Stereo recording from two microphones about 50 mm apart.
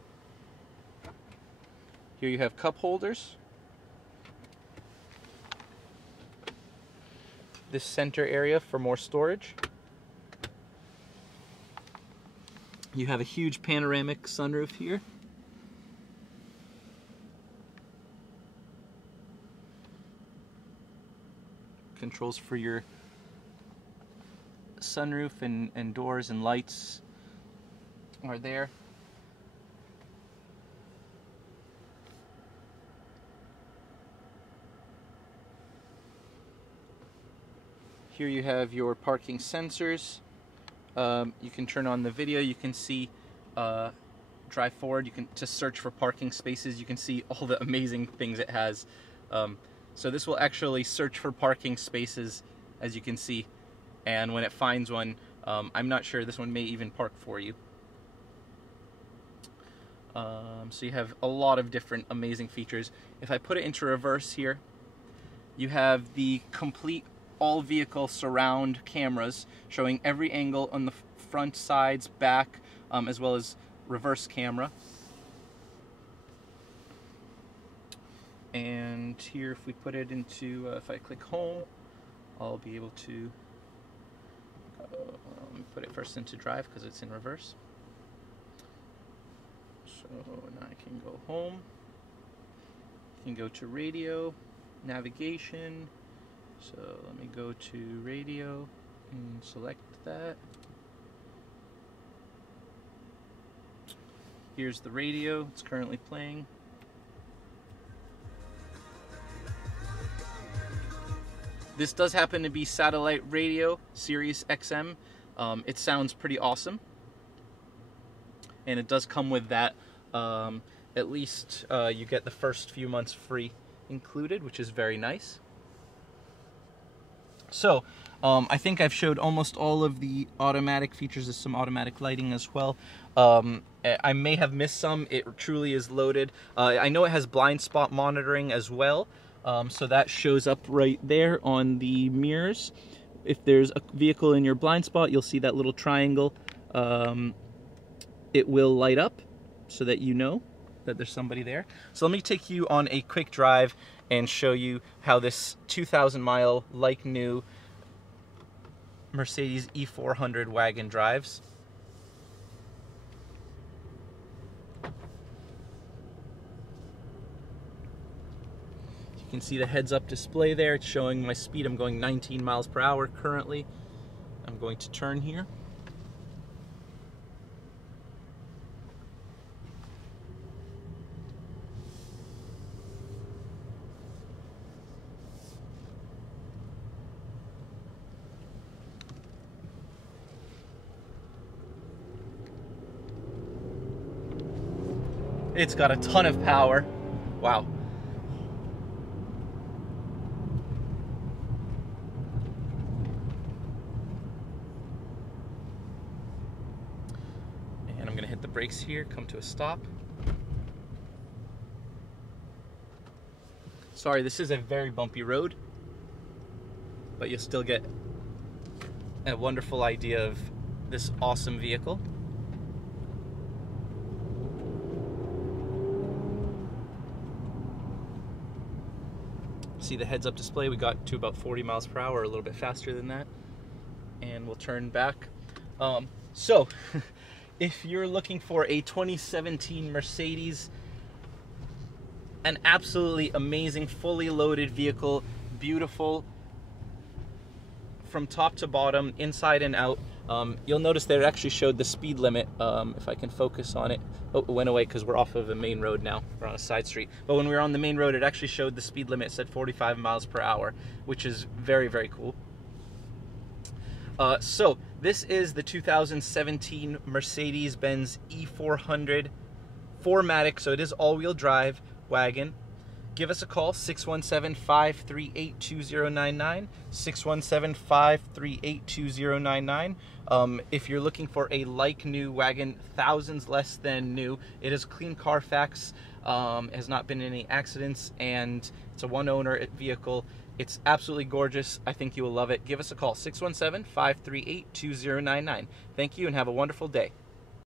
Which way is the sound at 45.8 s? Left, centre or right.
Centre.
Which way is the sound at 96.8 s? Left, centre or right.
Centre.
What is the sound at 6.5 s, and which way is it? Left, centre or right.
Vehicle, centre.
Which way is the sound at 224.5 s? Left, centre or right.
Centre.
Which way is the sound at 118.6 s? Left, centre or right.
Right.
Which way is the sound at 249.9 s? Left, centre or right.
Centre.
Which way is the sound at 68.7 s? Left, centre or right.
Centre.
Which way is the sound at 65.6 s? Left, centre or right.
Centre.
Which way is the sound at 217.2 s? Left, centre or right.
Centre.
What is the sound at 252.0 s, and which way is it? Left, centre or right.
Speech, centre.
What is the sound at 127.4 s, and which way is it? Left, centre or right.
Speech, centre.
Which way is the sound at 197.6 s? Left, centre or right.
Centre.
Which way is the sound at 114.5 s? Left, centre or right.
Centre.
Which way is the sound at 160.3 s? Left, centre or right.
Centre.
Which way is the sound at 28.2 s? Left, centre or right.
Right.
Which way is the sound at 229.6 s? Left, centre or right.
Centre.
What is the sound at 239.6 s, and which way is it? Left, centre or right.
Speech, centre.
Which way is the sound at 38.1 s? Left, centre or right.
Centre.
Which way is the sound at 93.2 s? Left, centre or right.
Centre.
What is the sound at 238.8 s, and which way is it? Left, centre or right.
Speech, centre.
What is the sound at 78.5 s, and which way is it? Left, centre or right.
Speech, centre.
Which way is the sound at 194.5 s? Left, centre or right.
Centre.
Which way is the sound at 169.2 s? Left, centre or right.
Centre.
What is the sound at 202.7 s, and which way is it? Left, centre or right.
Vehicle, centre.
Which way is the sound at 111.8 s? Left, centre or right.
Centre.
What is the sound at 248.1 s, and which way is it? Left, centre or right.
Speech, centre.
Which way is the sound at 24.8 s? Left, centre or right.
Right.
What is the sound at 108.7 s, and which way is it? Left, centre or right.
Music, centre.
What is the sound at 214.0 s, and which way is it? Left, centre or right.
Speech, centre.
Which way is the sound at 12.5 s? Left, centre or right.
Centre.